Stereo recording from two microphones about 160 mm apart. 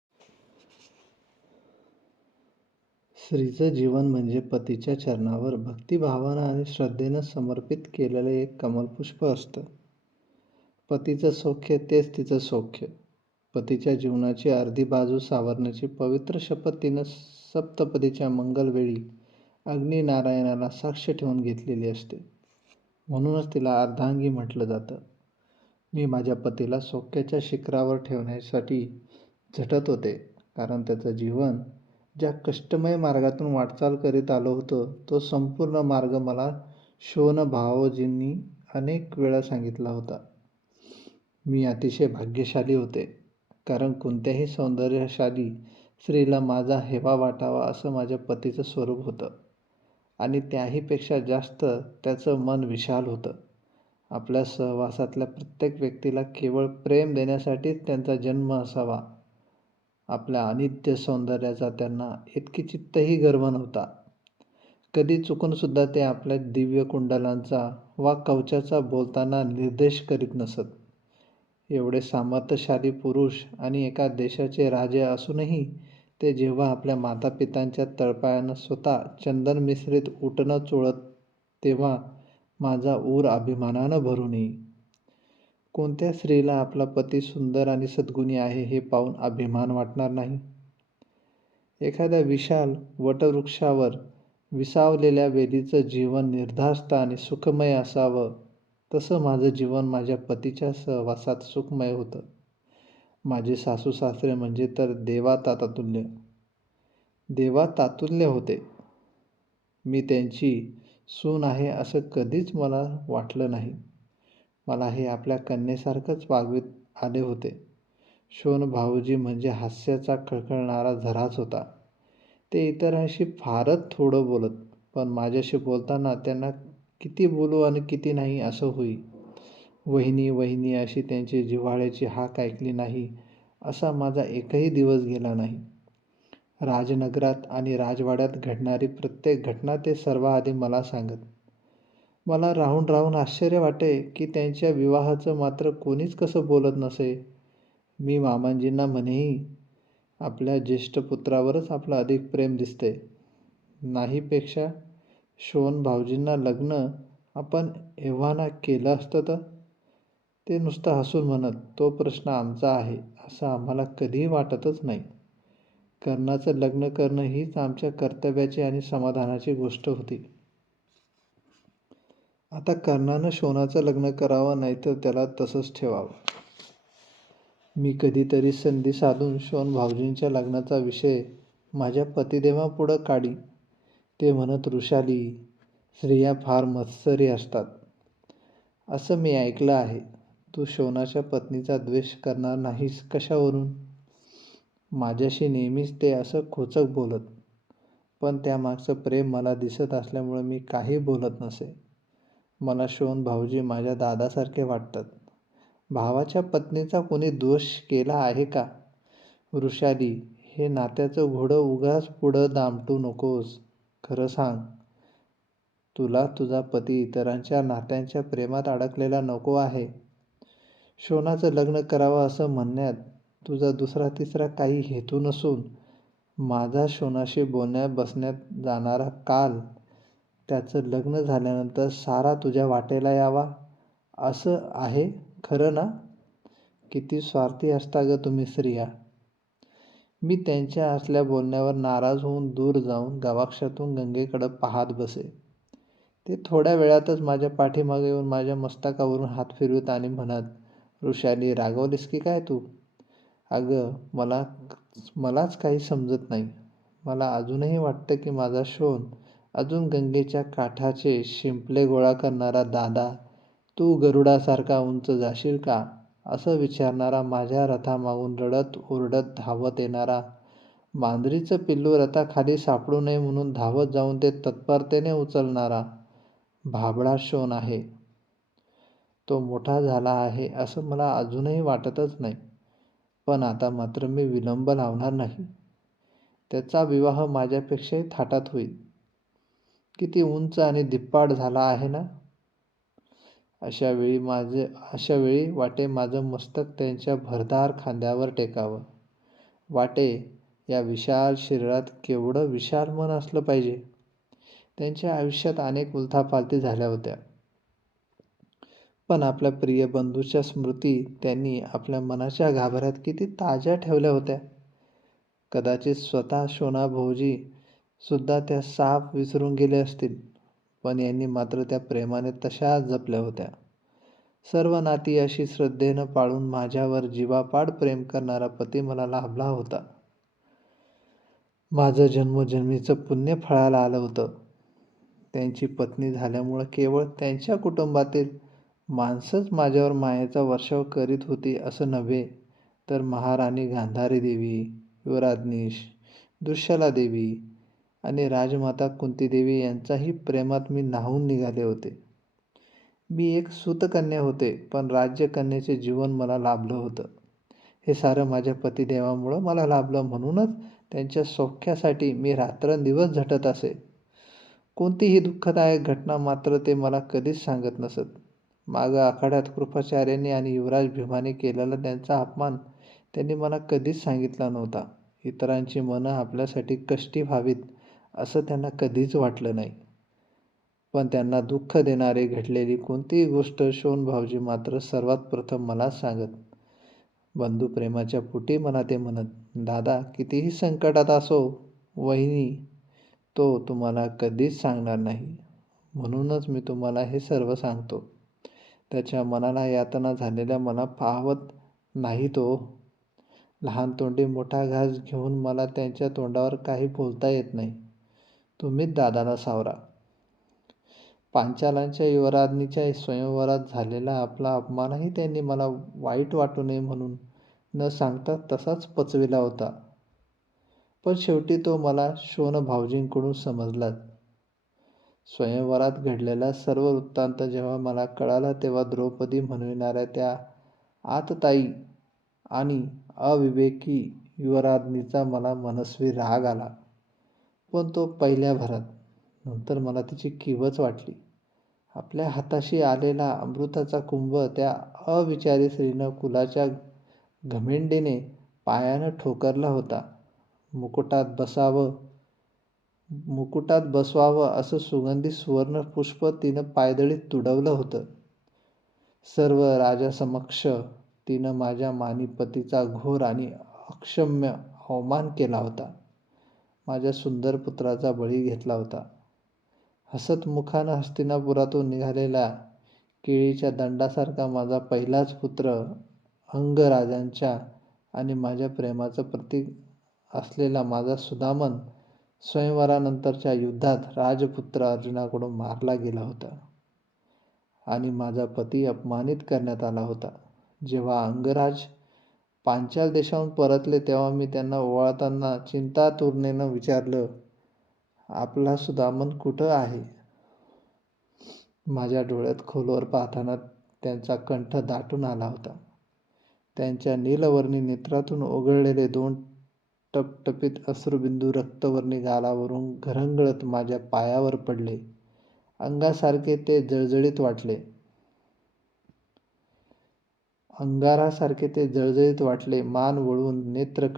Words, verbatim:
स्त्रीचं जीवन म्हणजे पतीच्या चरणावर भक्तिभावानं आणि श्रद्धेनं समर्पित केलेलं एक कमलपुष्प असतं. पतीचं सौख्य तेच तिचं सौख्य. पतीच्या जीवनाची अर्धी बाजू सावरण्याची पवित्र शपथ तिनं सप्तपदीच्या मंगलवेळी अग्निनारायणाला साक्ष ठेवून घेतलेली असते. म्हणूनच तिला अर्धांगी म्हटलं जातं. मी माझ्या पतीला सौख्याच्या शिखरावर ठेवण्यासाठी झटत होते, कारण त्याचं जीवन ज्या कष्टमय मार्गातून वाटचाल करीत आलो होतो तो संपूर्ण मार्ग मला शोन भावोजींनी अनेक वेळा सांगितला होता. मी अतिशय भाग्यशाली होते, कारण कोणत्याही सौंदर्यशाली स्त्रीला माझा हेवा वाटावा असं माझ्या पतीचं स्वरूप होतं, आणि त्याहीपेक्षा जास्त त्याचं मन विशाल होतं. आपल्या सहवासातल्या प्रत्येक व्यक्तीला केवळ प्रेम देण्यासाठीच त्यांचा जन्म असावा, आपल्या अनित्य सौंदर्याचा त्यांना इतकी चित्तही गर्व नव्हता. कधी चुकूनसुद्धा ते आपल्या दिव्य कुंडलांचा वा कवचाचा बोलताना निर्देश करीत नसत. एवढे सामर्थ्यशाली पुरुष आणि एका देशाचे राजे असूनही ते जेव्हा आपल्या मातापित्यांच्या तळपायानं स्वतः चंदन मिश्रित उटणं चोळत तेव्हा माझा ऊर अभिमानानं भरून येई. कोणत्या स्त्रीला आपला पती सुंदर आणि सद्गुणी आहे हे पाहून अभिमान वाटणार नाही? एखाद्या विशाल वटवृक्षावर विसावलेल्या वेलीचं जीवन निर्धास्त आणि सुखमय असावं, तसं माझं जीवन माझ्या पतीच्या सहवासात सुखमय होतं. माझे सासू सासरे म्हणजे तर देवातातुल्य देवातातुल्य होते. मी त्यांची सून आहे असं कधीच मला वाटलं नाही. मला हे आपल्या कन्येसारखंच वागवीत आले होते. शोन भाऊजी म्हणजे हास्याचा खळखळणारा झराच होता. ते इतरांशी फारच थोडं बोलत, पण माझ्याशी बोलताना त्यांना किती बोलू आणि किती नाही असं होई. वहिनी वहिनी अशी त्यांची जिव्हाळ्याची हाक ऐकली नाही असा माझा एकही दिवस गेला नाही. राजनगरात आणि राजवाड्यात घडणारी प्रत्येक घटना ते सर्वाआधी मला सांगत. मला राहून राहून आश्चर्य वाटे की त्यांच्या विवाहाचं मात्र कोणीच कसं बोलत नसे. मी मामांजींना म्हणेही, आपल्या ज्येष्ठ पुत्रावरच आपलं अधिक प्रेम दिसते. नाहीपेक्षा शोन भाऊजींना लग्न आपण एव्हाना केलं असतं तर? ते नुसतं हसून म्हणत, तो प्रश्न आमचा आहे असं आम्हाला कधीही वाटतच नाही. कर्णाचं लग्न करणं हीच आमच्या कर्तव्याची आणि समाधानाची गोष्ट होती. आता कर्णानं शोनाचं लग्न करावं, नाहीतर त्याला तसंच ठेवावं. मी कधीतरी संधी साधून शोन भाऊजींच्या लग्नाचा विषय माझ्या पतिदेवापुढं काढी. ते म्हणत, ऋषाली, स्त्रिया फार मत्सरी असतात असं मी ऐकलं आहे. तू शोनाच्या पत्नीचा द्वेष करणार नाहीस कशावरून? माझ्याशी नेहमीच ते असं खोचक बोलत, पण त्यामागचं प्रेम मला दिसत असल्यामुळं मी काही बोलत नसे. मला शोन भाऊजी माझ्या दादासारखे वाटतात. भावाच्या पत्नीचा कोणी दोष केला आहे का? ऋषाली, हे नात्याचं घोडं उगाच पुढं दामटू नकोस. खरं सांग, तुला तुझा पती इतरांच्या नात्यांच्या प्रेमात अडकलेला नको आहे? शोनाचं लग्न करावं असं म्हणण्यात तुझा दुसरा तिसरा काही हेतू नसून माझा शोनाशी बोलण्यात बसण्यात जाणारा काल त्याचं लग्न झाल्यानंतर सारा तुझ्या वाटेला यावा असं आहे, खरं ना? किती स्वार्थी असता ग तुम्ही स्त्रिया. मी त्यांच्या असल्या बोलण्यावर नाराज होऊन दूर जाऊन गवाक्षातून गंगेकडं पाहत बसे. ते थोड्या वेळातच माझ्या पाठीमागे येऊन माझ्या मस्तकावरून हात फिरवत आणि म्हणत, ऋषाली, रागवलीस की काय तू? अगं, मला मलाच काही समजत नाही. मला अजूनही वाटतं की माझा शोन अजून गंगेच्या काठाचे शिंपले गोळा करणारा दादा, तू गरुडासारखा उंच जाशील का असं विचारणारा, माझ्या रथामागून रडत ओरडत धावत येणारा, मांजरीचं पिल्लू रथाखाली सापडू नये म्हणून धावत जाऊन ते तत्परतेने उचलणारा भाबडा शोन आहे. तो मोठा झाला आहे असं मला अजूनही वाटतच नाही. पण आता मात्र मी विलंब लावणार नाही. त्याचा विवाह माझ्यापेक्षाही थाटात होईल. किती उंच आणि धिप्पाड झाला आहे ना. अशा वेळी माझे अशा वेळी वाटे माझं मस्तक त्यांच्या भरदार खांद्यावर टेकावं. वाटे या विशाल शरीरात केवढं विशाल मन असलं पाहिजे. त्यांच्या आयुष्यात अनेक उलथापालथी झाल्या होत्या, पण आपल्या प्रिय बंधूच्या स्मृती त्यांनी आपल्या मनाच्या गाभाऱ्यात किती ताज्या ठेवल्या होत्या. कदाचित स्वतः शोना भाऊजी सुद्धा त्या साफ विसरून गेले असतील, पण यांनी मात्र त्या प्रेमाने तशाच जपल्या होत्या. सर्व नाती अशी श्रद्धेनं पाळून माझ्यावर जीवापाड प्रेम करणारा पती मला लाभला होता. माझं जन्मोजन्मीचं पुण्य फळाला आलं होतं. त्यांची पत्नी झाल्यामुळं केवळ त्यांच्या कुटुंबातील माणसंच माझ्यावर मायेचा वर्षाव करीत होती असं नव्हे, तर महाराणी गांधारी देवी, युवराज्ञी दुश्शला देवी आणि राजमाता कुंतीदेवी यांचाही प्रेमात मी न्हाऊन निघाले होते. मी एक सूतकन्या होते, पण राज्यकन्याचे जीवन मला लाभलं होतं. हे सारं माझ्या पतिदेवामुळं मला लाभलं. म्हणूनच त्यांच्या सौख्यासाठी मी रात्रंदिवस झटत असे. कोणतीही दुःखदायक घटना मात्र ते मला कधीच सांगत नसत. मागं आखाड्यात कृपाचार्यांनी आणि युवराज भीमाने केलेला त्यांचा अपमान त्यांनी मला कधीच सांगितला नव्हता. इतरांची मनं आपल्यासाठी कष्टी व्हावीत असं त्यांना कधीच वाटलं नाही. पण त्यांना दुःख देणारी घडलेली कोणतीही गोष्ट शोणभाऊजी मात्र सर्वात प्रथम मलाच सांगत. बंधुप्रेमाच्या पोटी मला ते म्हणत, दादा कितीही संकटात असो, वहिनी तो तुम्हाला कधीच सांगणार नाही. म्हणूनच मी तुम्हाला हे सर्व सांगतो. त्याच्या मनाला यातना झालेल्या मला पाहवत नाही तो. लहान तोंडी मोठा घास घेऊन मला त्यांच्या तोंडावर काही बोलता येत नाही. तुम्हीच दादाला सावरा. पांचालांच्या युवराज्ञीच्या स्वयंवरात झालेला आपला अपमानही त्यांनी मला वाईट वाटू नये म्हणून न सांगता तसाच पचविला होता. पण शेवटी तो मला शोणभाऊजींकडून समजलाच. स्वयंवरात घडलेला सर्व वृत्तांत जेव्हा मला कळाला तेव्हा द्रौपदी म्हणविणाऱ्या त्या आतताई आणि अविवेकी युवराज्ञीचा मला मनस्वी राग आला. पण तो पहिल्या भरात. नंतर मला तिची कीवच वाटली. आपल्या हाताशी आलेला अमृताचा कुंभ त्या अविचारी स्त्रीनं कुलाच्या घमेंडीने पायानं ठोकरला होता. मुकुटात बसावं मुकुटात बसवावं असं सुगंधी सुवर्ण पुष्प तिनं पायदळीत तुडवलं होतं. सर्व राजासमक्ष तिनं माझ्या मानिपतीचा घोर आणि अक्षम्य अवमान केला होता. माझ्या सुंदर पुत्राचा बळी घेतला होता. हसत मुखानं हस्तिनापुरातून निघालेला केळीच्या दंडासारखा माझा पहिलाच पुत्र अंगराजांच्या आणि माझ्या प्रेमाचं प्रतीक असलेला माझा सुदामन स्वयंवरानंतरच्या युद्धात राजपुत्र अर्जुनाकडून मारला गेला होता आणि माझा पती अपमानित करण्यात आला होता. जेव्हा अंगराज पांचाल देशाहून परतले तेव्हा मी त्यांना ओवाळताना चिंतातुरतेनं विचारलं, आपला सुदामन कुठं आहे? माझ्या डोळ्यात खोलवर पाहताना त्यांचा कंठ दाटून आला होता. त्यांच्या नीलवर्णी नेत्रातून ओघळलेले दोन टपटपीत अश्रुबिंदू रक्तवर्णी गालावरून घरंगळत माझ्या पायावर पडले. अंगासारखे ते जळजळीत वाटले अंगारासारखे ते जळजळीत वाटले. मान वळवून नेत्र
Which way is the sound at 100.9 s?
35° right (ahead or behind).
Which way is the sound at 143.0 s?
35° right (ahead or behind).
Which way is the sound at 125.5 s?
30° right (ahead or behind).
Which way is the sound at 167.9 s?
80° right.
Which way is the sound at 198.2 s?
30° right (ahead or behind).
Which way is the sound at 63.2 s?
30° right (ahead or behind).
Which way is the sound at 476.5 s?
25° right (ahead or behind).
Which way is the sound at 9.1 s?
40° right (ahead or behind).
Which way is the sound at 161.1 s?
30° right (ahead or behind).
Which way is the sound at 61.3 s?
75° right (ahead or behind).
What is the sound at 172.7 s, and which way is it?
Speech, 35° right (ahead or behind).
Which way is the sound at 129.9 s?
30° right (ahead or behind).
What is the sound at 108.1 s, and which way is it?
A man's voice, 35° right (ahead or behind).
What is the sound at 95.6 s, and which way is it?
A man's voice, 35° right (ahead or behind).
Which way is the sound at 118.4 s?
30° right (ahead or behind).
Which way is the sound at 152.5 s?
80° right.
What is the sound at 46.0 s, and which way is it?
Speech, 30° right (ahead or behind).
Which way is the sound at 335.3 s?
25° right (ahead or behind).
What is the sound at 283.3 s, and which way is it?
Speech, 30° right (ahead or behind).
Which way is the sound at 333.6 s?
35° right (ahead or behind).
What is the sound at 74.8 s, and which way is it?
Speech, 80° right.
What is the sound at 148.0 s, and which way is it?
Speech, 30° right (ahead or behind).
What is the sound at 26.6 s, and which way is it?
Speech, 20° right (ahead or behind).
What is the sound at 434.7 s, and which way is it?
A man's voice, 35° right (ahead or behind).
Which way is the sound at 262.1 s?
30° right (ahead or behind).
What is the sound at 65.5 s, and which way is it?
A man's voice, 25° right (ahead or behind).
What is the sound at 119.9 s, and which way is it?
A man's voice, 45° right (ahead or behind).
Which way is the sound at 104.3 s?
30° right (ahead or behind).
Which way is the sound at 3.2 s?
30° right (ahead or behind).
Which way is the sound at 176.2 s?
25° left (ahead or behind).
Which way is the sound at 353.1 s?
25° right (ahead or behind).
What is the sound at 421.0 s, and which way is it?
Speech, 25° right (ahead or behind).